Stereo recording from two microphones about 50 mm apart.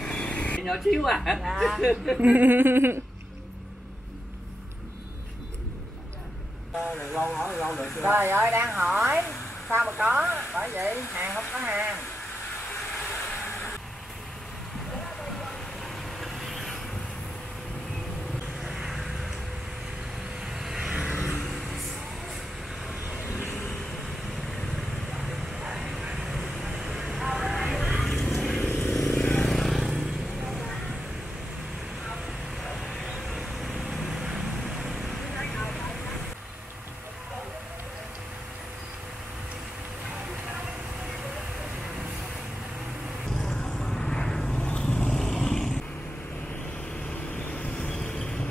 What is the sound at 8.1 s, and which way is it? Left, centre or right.
Speech, right.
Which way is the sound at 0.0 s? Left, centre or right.
Left.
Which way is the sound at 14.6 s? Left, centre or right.
Centre.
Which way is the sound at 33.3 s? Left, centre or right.
Centre.